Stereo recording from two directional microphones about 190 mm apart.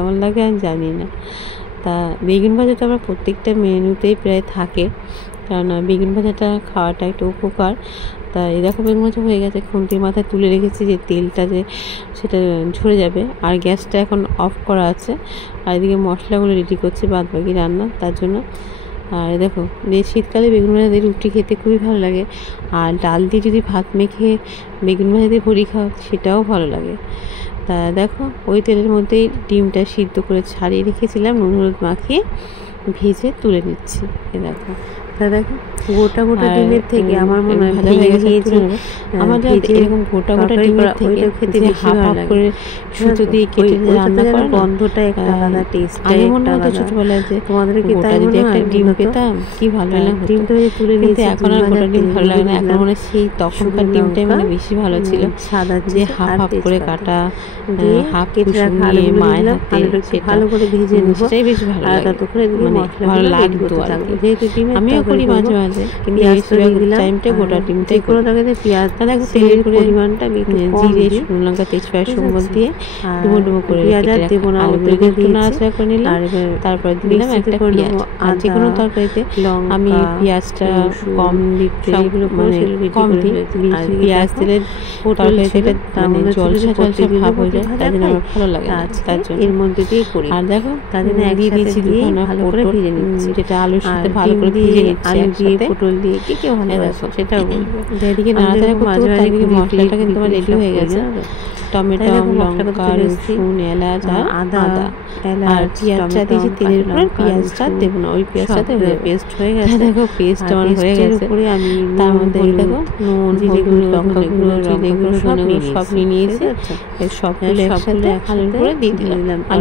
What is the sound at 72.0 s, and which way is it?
Speech, 40° left (ahead or behind).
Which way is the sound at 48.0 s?
40° left (ahead or behind).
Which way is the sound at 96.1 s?
35° left (ahead or behind).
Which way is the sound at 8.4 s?
30° left (ahead or behind).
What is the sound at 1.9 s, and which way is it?
Speech, 30° left (ahead or behind).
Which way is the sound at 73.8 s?
40° left (ahead or behind).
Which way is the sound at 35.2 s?
35° left (ahead or behind).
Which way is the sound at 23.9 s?
40° left (ahead or behind).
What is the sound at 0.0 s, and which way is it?
Speech, 35° left (ahead or behind).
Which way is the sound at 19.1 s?
30° left (ahead or behind).